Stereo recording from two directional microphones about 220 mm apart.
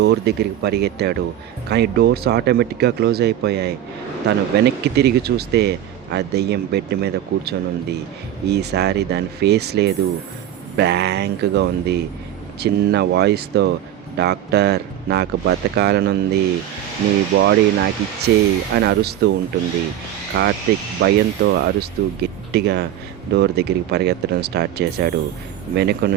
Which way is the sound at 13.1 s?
50° right (ahead or behind).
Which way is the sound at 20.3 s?
50° right (ahead or behind).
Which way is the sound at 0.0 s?
50° right (ahead or behind).